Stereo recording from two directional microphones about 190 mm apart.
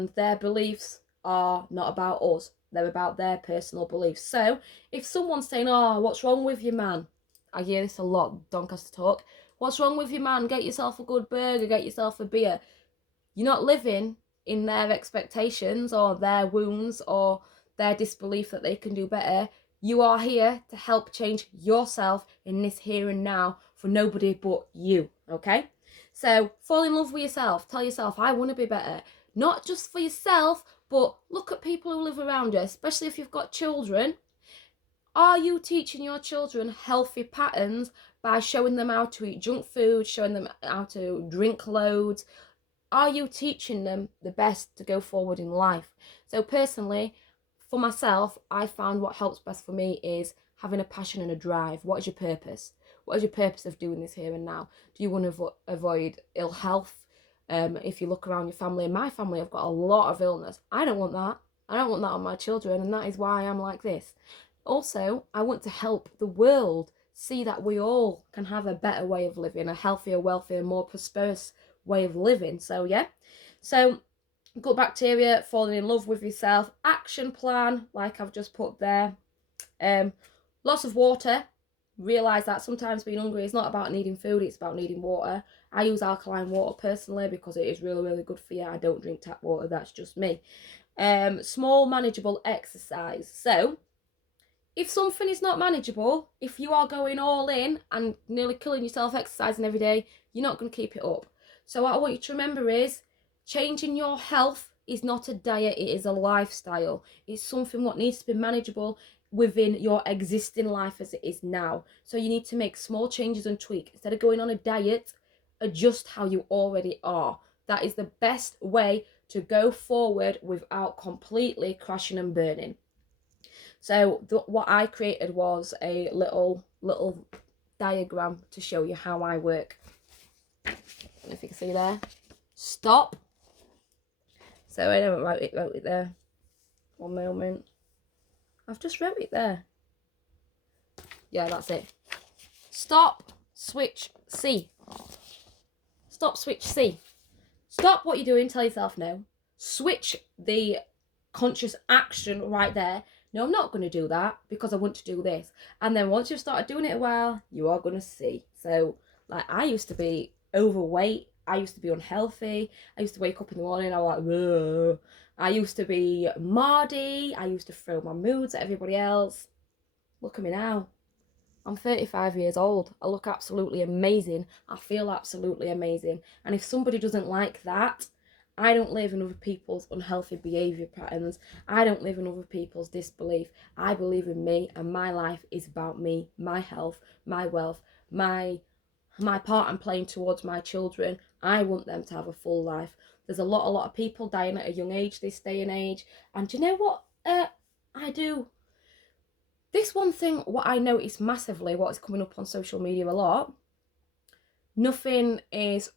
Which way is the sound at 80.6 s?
20° left (ahead or behind).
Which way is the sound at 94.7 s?
20° left (ahead or behind).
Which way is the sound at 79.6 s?
20° left (ahead or behind).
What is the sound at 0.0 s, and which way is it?
A woman's voice, 20° left (ahead or behind).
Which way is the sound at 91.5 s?
20° left (ahead or behind).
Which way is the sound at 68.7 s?
20° left (ahead or behind).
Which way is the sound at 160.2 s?
25° left (ahead or behind).